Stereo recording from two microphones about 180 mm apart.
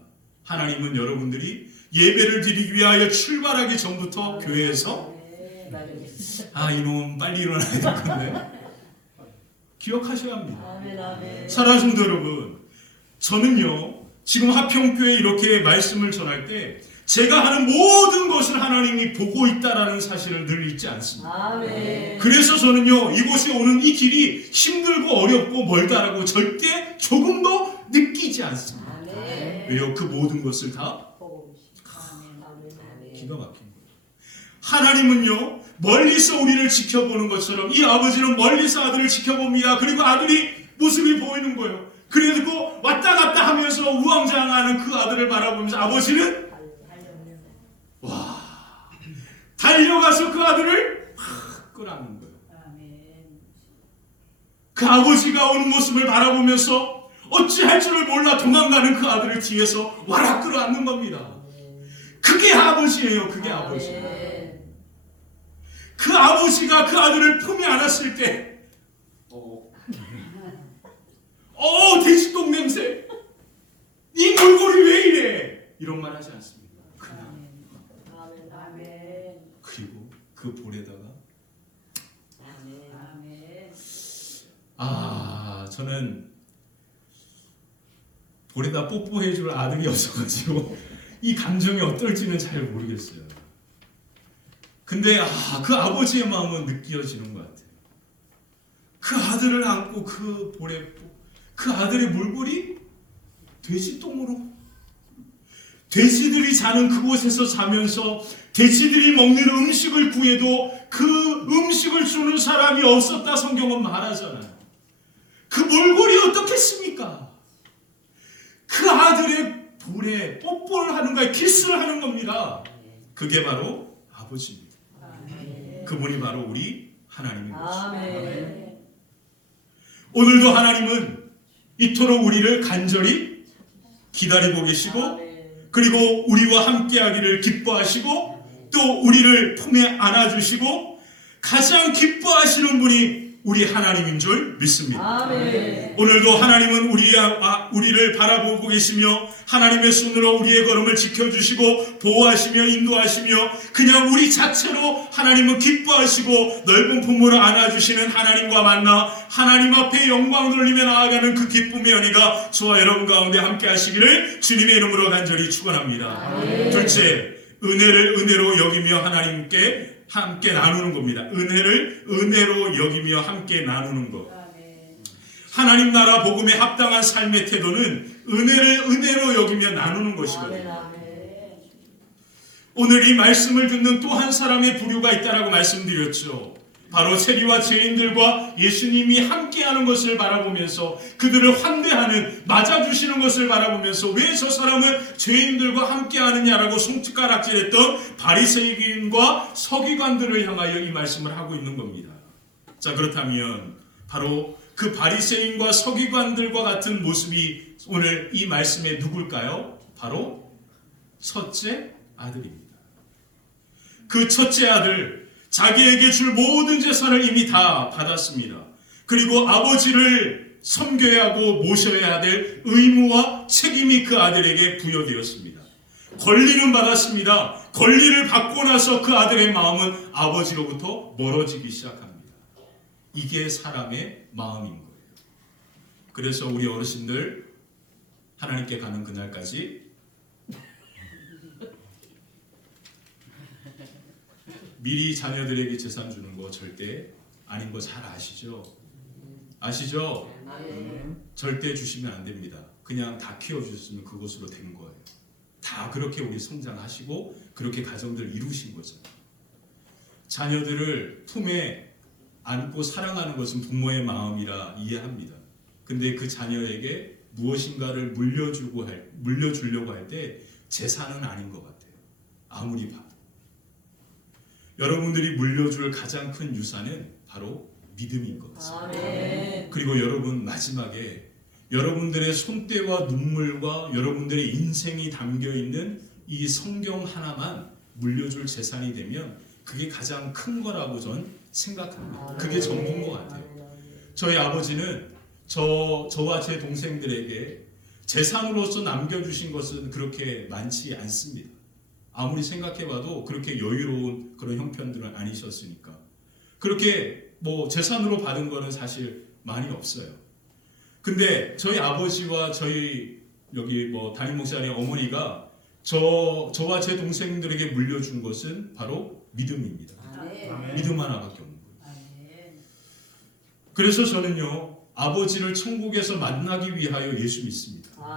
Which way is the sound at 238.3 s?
20° left (ahead or behind).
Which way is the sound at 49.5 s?
20° left (ahead or behind).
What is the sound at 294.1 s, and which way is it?
Speech, 20° left (ahead or behind).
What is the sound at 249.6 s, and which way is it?
Speech, 20° left (ahead or behind).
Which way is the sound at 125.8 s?
20° left (ahead or behind).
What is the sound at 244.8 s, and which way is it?
Speech, 20° left (ahead or behind).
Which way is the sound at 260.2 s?
20° left (ahead or behind).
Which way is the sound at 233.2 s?
20° left (ahead or behind).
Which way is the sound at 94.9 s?
20° left (ahead or behind).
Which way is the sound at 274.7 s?
20° left (ahead or behind).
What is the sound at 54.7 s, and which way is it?
A man's voice, 20° left (ahead or behind).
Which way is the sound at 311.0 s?
20° left (ahead or behind).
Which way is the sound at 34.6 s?
20° left (ahead or behind).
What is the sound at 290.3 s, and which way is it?
Speech, 20° left (ahead or behind).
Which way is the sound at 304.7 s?
20° left (ahead or behind).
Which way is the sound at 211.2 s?
20° left (ahead or behind).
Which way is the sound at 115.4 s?
20° left (ahead or behind).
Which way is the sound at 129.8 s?
20° left (ahead or behind).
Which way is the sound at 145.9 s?
20° left (ahead or behind).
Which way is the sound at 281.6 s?
20° left (ahead or behind).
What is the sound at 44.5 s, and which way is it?
A man's voice, 20° left (ahead or behind).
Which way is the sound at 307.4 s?
20° left (ahead or behind).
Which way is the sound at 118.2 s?
20° left (ahead or behind).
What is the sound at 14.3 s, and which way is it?
A man's voice, 20° left (ahead or behind).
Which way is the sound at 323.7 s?
20° left (ahead or behind).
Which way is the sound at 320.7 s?
20° left (ahead or behind).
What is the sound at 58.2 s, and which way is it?
A man's voice, 20° left (ahead or behind).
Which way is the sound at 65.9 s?
20° left (ahead or behind).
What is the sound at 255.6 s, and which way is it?
Speech, 20° left (ahead or behind).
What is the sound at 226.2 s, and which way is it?
A man's voice, 20° left (ahead or behind).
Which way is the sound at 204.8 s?
20° left (ahead or behind).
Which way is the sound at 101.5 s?
20° left (ahead or behind).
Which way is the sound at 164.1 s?
20° left (ahead or behind).